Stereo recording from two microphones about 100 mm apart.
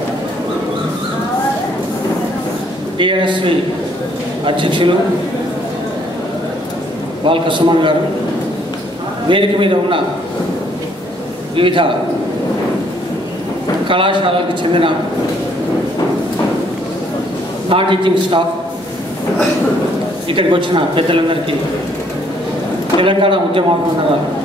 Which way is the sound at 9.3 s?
60° right (ahead or behind).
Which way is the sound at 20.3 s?
60° right (ahead or behind).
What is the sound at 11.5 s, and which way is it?
A man's voice, 55° right (ahead or behind).